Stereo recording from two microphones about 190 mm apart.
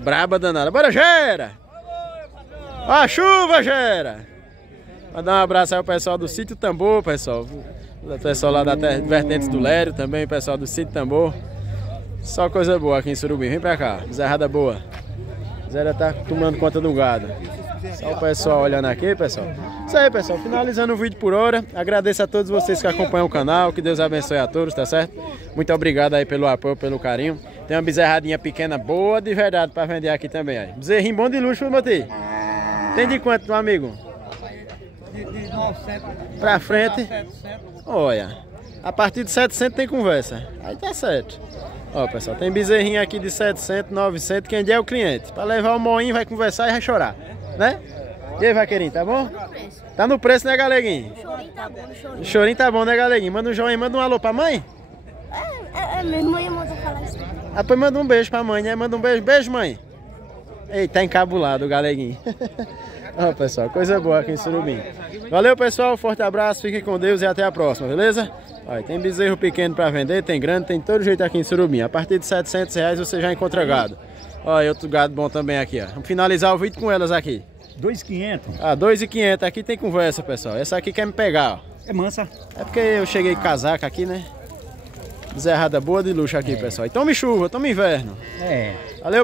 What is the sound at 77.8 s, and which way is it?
Speech, 65° right (ahead or behind).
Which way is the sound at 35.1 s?
60° right (ahead or behind).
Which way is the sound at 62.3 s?
20° right (ahead or behind).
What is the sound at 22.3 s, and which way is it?
Speech, 15° left (ahead or behind).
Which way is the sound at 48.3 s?
15° right (ahead or behind).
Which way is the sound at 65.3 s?
5° left (ahead or behind).